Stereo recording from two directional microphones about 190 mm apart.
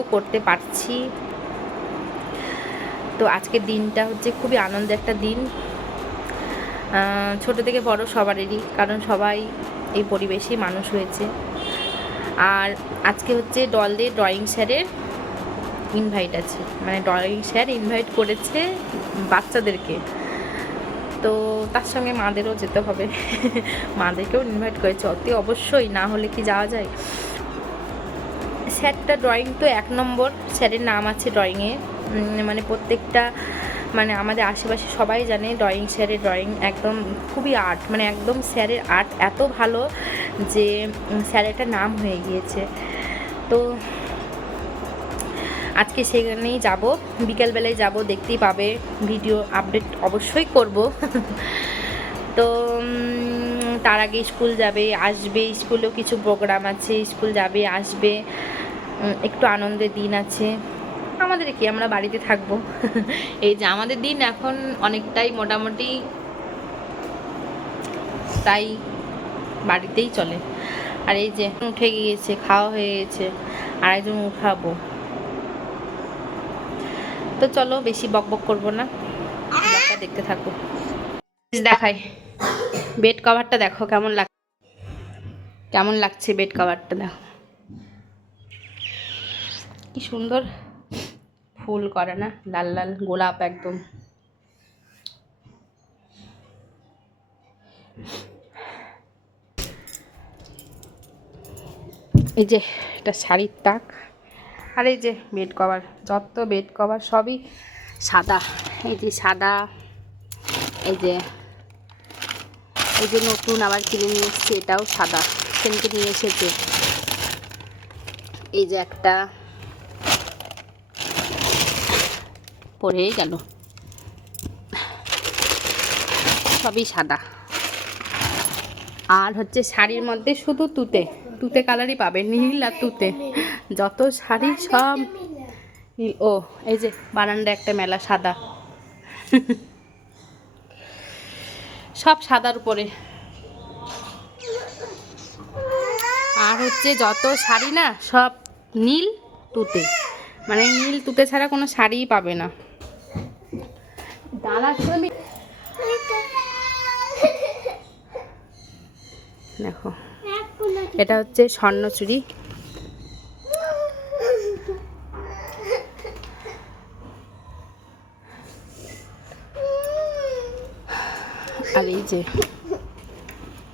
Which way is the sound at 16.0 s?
5° left (ahead or behind).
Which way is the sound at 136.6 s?
20° left (ahead or behind).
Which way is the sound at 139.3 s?
5° left (ahead or behind).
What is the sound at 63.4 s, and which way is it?
A woman's voice, 5° right (ahead or behind).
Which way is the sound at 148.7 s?
Centre (ahead or behind).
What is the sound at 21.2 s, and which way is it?
Speech, 10° left (ahead or behind).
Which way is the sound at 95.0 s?
Centre (ahead or behind).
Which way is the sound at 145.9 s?
25° left (ahead or behind).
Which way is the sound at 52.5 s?
10° left (ahead or behind).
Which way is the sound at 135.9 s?
Centre (ahead or behind).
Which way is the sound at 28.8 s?
10° left (ahead or behind).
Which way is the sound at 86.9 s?
Centre (ahead or behind).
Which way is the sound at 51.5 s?
5° left (ahead or behind).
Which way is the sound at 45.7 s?
10° left (ahead or behind).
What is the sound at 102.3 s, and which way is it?
A woman's voice, 25° left (ahead or behind).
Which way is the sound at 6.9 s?
10° left (ahead or behind).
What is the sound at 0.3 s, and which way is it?
A woman's voice, 5° left (ahead or behind).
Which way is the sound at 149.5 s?
15° left (ahead or behind).